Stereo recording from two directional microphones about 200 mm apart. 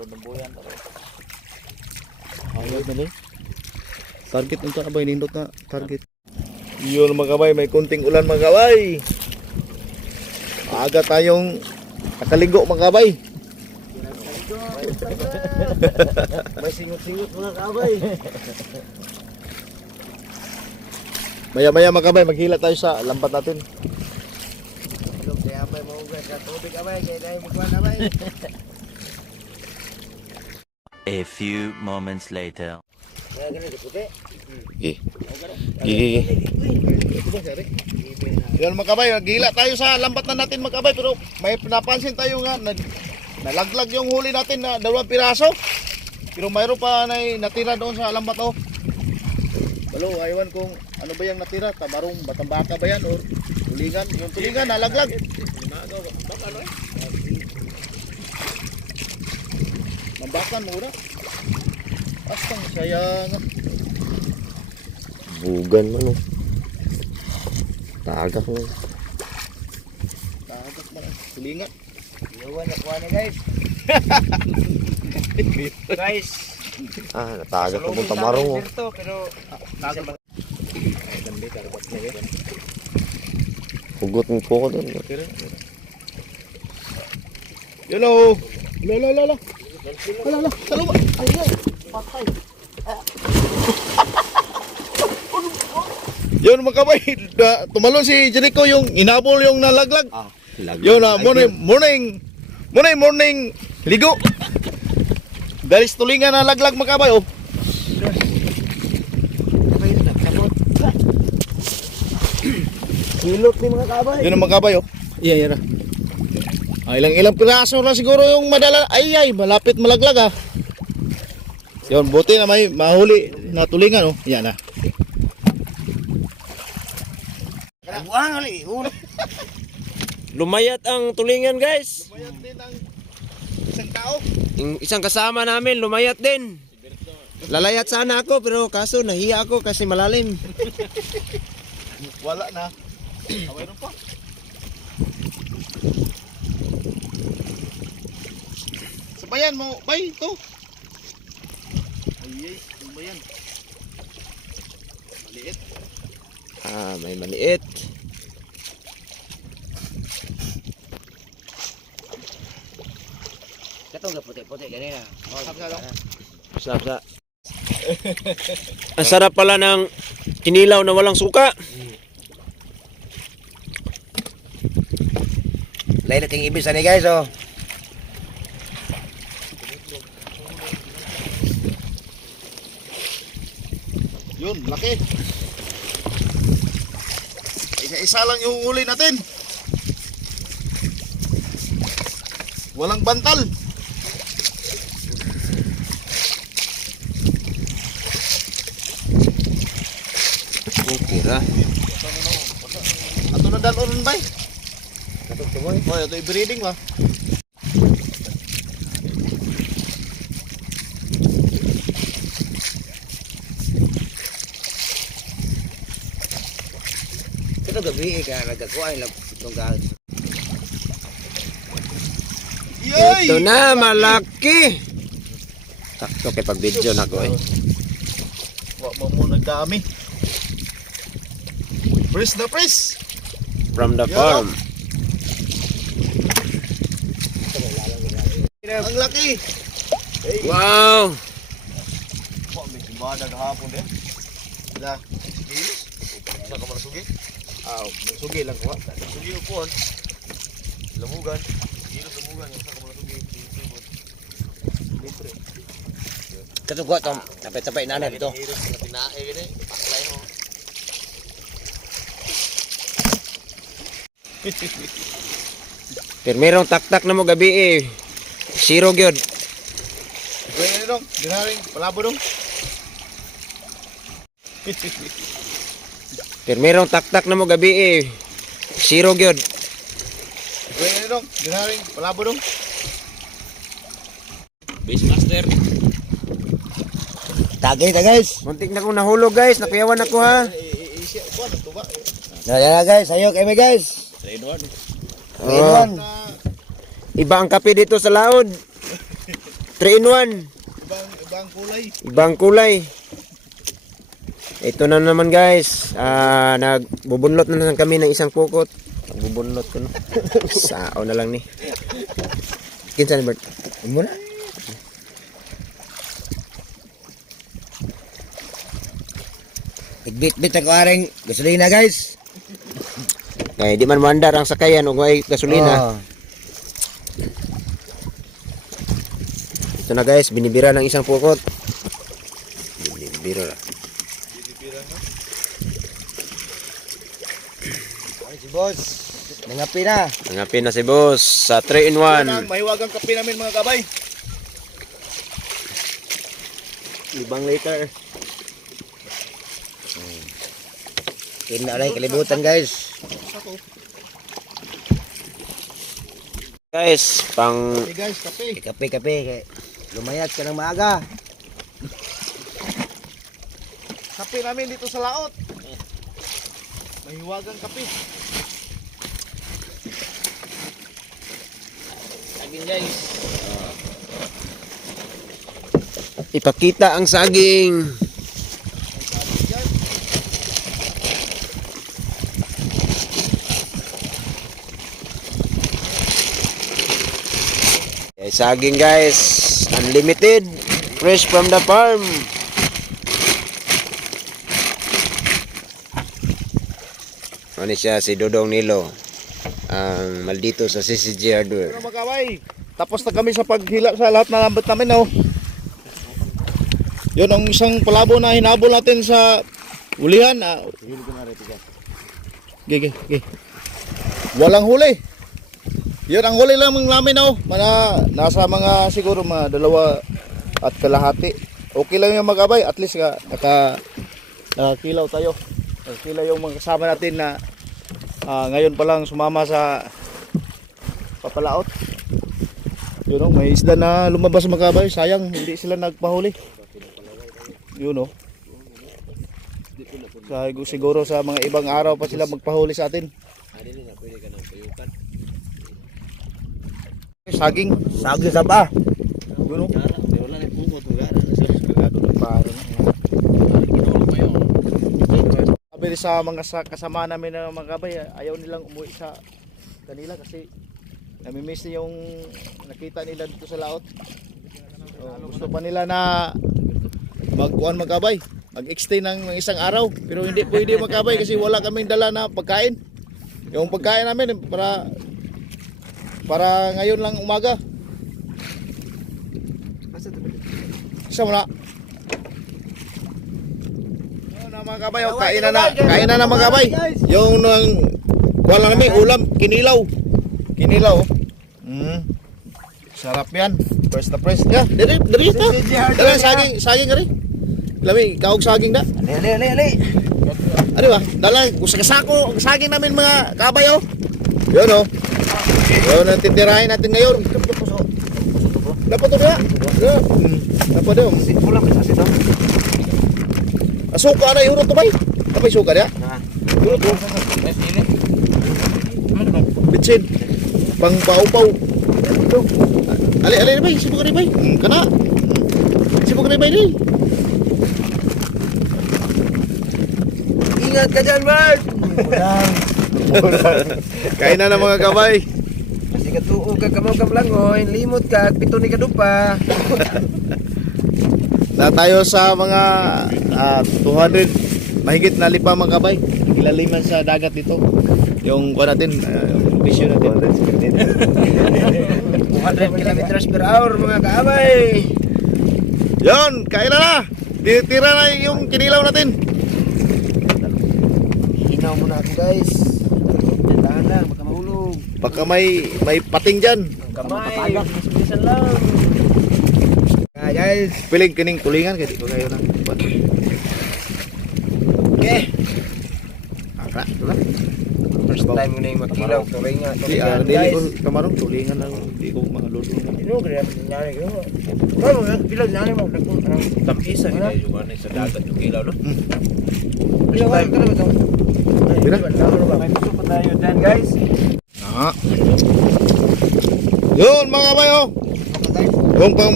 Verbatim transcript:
Nambuyan taro. Ayos na rin. Target nung kabay, nindot na target. Yun mga kabay, may kunting ulan mga kabay. Aga tayong nakaligo mga kabay. May singot-singot mga kabay. Maya-maya mga kabay, maghila tayo sa lambat natin. Kaya may mahugas sa tubig kabay, kaya tayo magkuhan kabay. A few moments later. Gigi. Gigi. Yan mga kabay, gila tayo sa lambat na natin mga kabay, pero may napansin tayo nga nag nalaglag yung huli natin na dalawang piraso. Pero mayroon pa na natira doon sa lambat oh. Hello, aywan kung ano ba yung natira, tabarong batambaka ba yan or tulingan, yung tulingan nalaglag. Mambakan mura. Astang sayang. Bugan man oh. Tagak mo. Tagak man. Tulingan. Iwan na kuha na guys. Guys. Ah, natagak ko mong tamarong oh. Pero tagak man. Ay, dambi karabat na yan. Hugot mo po ko doon. Yun oh. Lala, lala. Wala, wala, sa lupa. Ay, patay. Yun mga kabay, tumalon si Jericho yung inabol yung nalaglag. Ah, yun na, uh, morning, morning, morning, morning, ligo. Dahil tulingan na laglag mga kabay, oh. Hilot ni mga kabay. Yun ang mga kabay, oh. Iya, iya na. Ah, ilang ilang piraso na siguro yung madala. Ay ay, malapit malaglag ah. Yun, buti na may mahuli na tulingan oh. Yan na. Lumayat ang tulingan guys. Lumayat din ang isang tao. Yung isang kasama namin lumayat din. Lalayat sana ako pero kaso nahiya ako kasi malalim. Wala na. Mayroon pa. Bayan mo, bay, ito. Ay, ay, bayan. Maliit. Ah, may maliit. Katong puti-puti ganina. Sap-sap. Ang sarap pala ng kinilaw na walang suka. Lain nating ibis ani guys oh. Yun, laki. Isa-isa lang yung huli natin. Walang bantal. Okay ra. Ato na dalon bay. Ato tumoy. Oh, ato i-breeding ba? Ito gabi ka nagkakuha lang itong gas. Ito na malaki. Sakto kay pag video na ko eh. Wa mo mo nagdami. Press the press from the farm. Ang laki. Wow. Kok may bada gahapon eh. Dah. Sa ka masugi? Ah, masugi lang ko. Sugi upon. Lamugan. Gilo lamugan sa ka masugi. Libre. Kato gua tom, tapay-tapay na na dito. Tinae gini, paklay mo. Pero merong taktak na mo gabi eh. Zero gyud. Pwede dong, dinaring palabo dong. Pero merong taktak na mo gabi eh. Zero gyud. Pwede dong, dinaring palabo dong. Beastmaster. Tagay ta guys. Muntik na kong nahulog guys, nakuyawan ako ha. Yan guys, ayok kami guys. Trade one. three in one. Iba ang kape dito sa laod. three in one. Ibang, ibang kulay. Ibang kulay. Ito na naman guys. Uh, nagbubunlot na naman kami ng isang pukot. Nagbubunlot ko no. Sao na lang ni. Kinsa ni Bert? Muna. Bit-bit ako aring gasolina guys. Ay, di man mandar ang sakayan ug may gasolina. Oh. Ito na guys, binibira ng isang pukot. Binibira. Binibira na. Ay, si boss. Nangapi na. Nangapi na si boss sa three in one. Mahiwagang kape namin mga kabay. Libang liter. Hindi na lang kalibutan guys. Guys, pang kape guys, kape. Kape kape. Lumayat ka ng maaga. Kape namin dito sa laot. Mahiwagang kape. Saging guys. Ipakita ang saging. Saging guys, unlimited, fresh from the farm. Ano siya, si Dodong Nilo, ang maldito sa C C G Hardware. Tapos na kami sa paghila sa lahat na lambat namin, no? Yun ang isang palabo na hinabol natin sa ulihan. Ah. Gigi, gigi. Walang huli. Yun ang huli lang namin, no? Mana, nasa mga siguro mga dalawa at kalahati. Okay lang yung mag-abay. At least ka, naka, nakakilaw tayo. Nakakilaw yung mga kasama natin na uh, ngayon pa lang sumama sa papalaot. Yun, no? May isda na lumabas mag-abay. Sayang, hindi sila nagpahuli. Yun, no? Siguro sa mga ibang araw pa sila magpahuli sa atin. Saging, saging sa ba? Guro. Pero wala na pungo to gara na sa kagado ng paro na. Sabi sa mga kasama namin na mga kabay, ayaw nilang umuwi sa kanila kasi namimiss niya yung nakita nila dito sa laot. So, gusto pa nila na magkuhan magkabay, mag-extend ng isang araw, pero hindi pwede magkabay kasi wala kaming dala na pagkain. Yung pagkain namin para Para ngayon lang umaga. Isa mo na. Ano na mga kabay, oh, kain na na, kain na na mga kabay. Yung nang wala namin ulam, kinilaw. Kinilaw. Mm. Sarap yan. First na press. Ya, diri, diri ta. Dala saging, saging ari. Lami, kaog saging da. Ali, ali, ali, ali. Ano ba? Dala, usag-sako, saging namin mga kabay oh. Yun oh. Yun ang titirahin natin ngayon. Dapat ito kaya? Dapat ito. Asuka na yung to bay? Apa yung suka niya? Yurot to. Bitsin. Pang paupaw. Ali, ali bay. Sibuk ka rin bay. Kana. Sibuk ka rin bay rin. Ingat ka dyan, Bert. Mulang. Kain na ng mga kabay. Kasi katuog ka kamaw ka blangoy, limot ka, pito ni kadupa. Na tayo sa mga uh, two hundred mahigit na lipa mga kabay. Ilaliman sa dagat dito. Yung kuha natin, uh, vision natin. two hundred kilometers per hour mga kabay. Yun, kain na na. Tira na yung kinilaw natin. Hinaw muna ako guys. Na, baka mahulog. Baka may may pating dyan. Kamay, mas lang. Kaya guys, pilig kining kulingan kasi ko kayo na. Okay. Ara, ito lang. First time mo na yung magkilaw. Tulingan. Di, ah, dili ko kamarong tulingan lang. Di ko mahalulong. Ino, kaya nangyari ko. Kaya mo, pilag nangyari mo. Tapisa kita yung manay sa dagat yung kilaw, no? First time. Kaya ba ito? Mira, may gusto pa tayo dyan guys. Ah. Yun mga bayo. Yung pang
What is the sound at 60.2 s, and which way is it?
Speech, 35° left (ahead or behind).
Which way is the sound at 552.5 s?
Centre (ahead or behind).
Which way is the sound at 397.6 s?
5° left (ahead or behind).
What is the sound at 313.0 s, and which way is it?
Speech, 15° left (ahead or behind).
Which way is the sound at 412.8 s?
40° right (ahead or behind).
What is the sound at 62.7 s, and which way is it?
Speech, 35° left (ahead or behind).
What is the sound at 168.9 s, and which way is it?
Speech, 5° left (ahead or behind).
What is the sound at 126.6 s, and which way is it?
Boat, 25° right (ahead or behind).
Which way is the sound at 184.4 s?
45° left (ahead or behind).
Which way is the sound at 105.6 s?
Centre (ahead or behind).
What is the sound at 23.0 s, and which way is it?
Speech, 15° right (ahead or behind).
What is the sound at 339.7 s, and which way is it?
Speech, 15° left (ahead or behind).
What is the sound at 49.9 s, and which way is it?
Speech, 30° left (ahead or behind).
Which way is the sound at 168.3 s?
40° right (ahead or behind).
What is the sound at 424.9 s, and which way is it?
Speech, 35° right (ahead or behind).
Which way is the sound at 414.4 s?
20° right (ahead or behind).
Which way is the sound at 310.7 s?
15° left (ahead or behind).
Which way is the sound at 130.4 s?
5° left (ahead or behind).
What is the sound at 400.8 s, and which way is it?
Speech, 10° right (ahead or behind).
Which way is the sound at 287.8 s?
35° right (ahead or behind).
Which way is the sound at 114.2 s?
10° right (ahead or behind).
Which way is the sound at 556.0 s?
10° right (ahead or behind).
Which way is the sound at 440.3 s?
10° right (ahead or behind).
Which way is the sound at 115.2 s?
25° right (ahead or behind).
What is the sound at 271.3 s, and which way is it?
Speech, 15° right (ahead or behind).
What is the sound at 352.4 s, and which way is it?
Speech, 15° left (ahead or behind).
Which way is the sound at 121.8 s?
25° right (ahead or behind).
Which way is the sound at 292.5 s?
20° left (ahead or behind).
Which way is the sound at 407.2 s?
40° right (ahead or behind).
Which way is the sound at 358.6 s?
45° left (ahead or behind).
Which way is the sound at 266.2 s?
10° left (ahead or behind).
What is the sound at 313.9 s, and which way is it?
Speech, 55° left (ahead or behind).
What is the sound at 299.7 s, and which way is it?
Speech, 10° left (ahead or behind).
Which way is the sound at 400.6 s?
25° right (ahead or behind).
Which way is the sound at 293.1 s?
35° left (ahead or behind).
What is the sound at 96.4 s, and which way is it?
A man's voice, 5° left (ahead or behind).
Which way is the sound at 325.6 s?
20° right (ahead or behind).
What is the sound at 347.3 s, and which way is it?
Speech, 20° right (ahead or behind).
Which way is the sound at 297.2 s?
10° left (ahead or behind).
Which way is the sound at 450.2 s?
55° left (ahead or behind).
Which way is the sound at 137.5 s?
20° left (ahead or behind).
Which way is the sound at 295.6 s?
15° left (ahead or behind).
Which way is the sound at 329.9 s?
20° left (ahead or behind).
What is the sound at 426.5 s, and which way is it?
A man's voice, 10° right (ahead or behind).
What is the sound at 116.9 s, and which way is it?
A man's voice, 20° right (ahead or behind).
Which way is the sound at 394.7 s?
15° left (ahead or behind).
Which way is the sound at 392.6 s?
10° left (ahead or behind).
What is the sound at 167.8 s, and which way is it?
Speech, 20° left (ahead or behind).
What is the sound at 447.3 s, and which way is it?
Speech, 10° left (ahead or behind).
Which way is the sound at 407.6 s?
35° right (ahead or behind).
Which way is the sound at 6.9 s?
5° right (ahead or behind).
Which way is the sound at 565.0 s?
10° right (ahead or behind).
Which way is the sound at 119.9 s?
25° right (ahead or behind).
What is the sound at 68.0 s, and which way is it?
Speech, 45° right (ahead or behind).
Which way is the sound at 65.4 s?
35° right (ahead or behind).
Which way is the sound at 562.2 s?
35° left (ahead or behind).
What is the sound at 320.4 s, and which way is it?
Speech, 60° left (ahead or behind).